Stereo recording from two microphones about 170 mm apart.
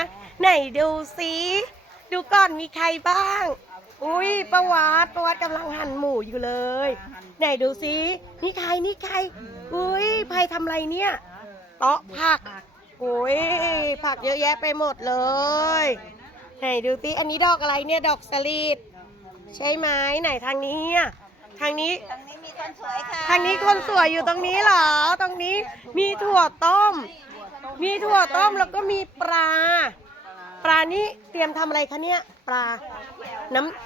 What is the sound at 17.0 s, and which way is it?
A woman's voice, 20° left (ahead or behind).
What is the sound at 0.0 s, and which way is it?
Speech, centre (ahead or behind).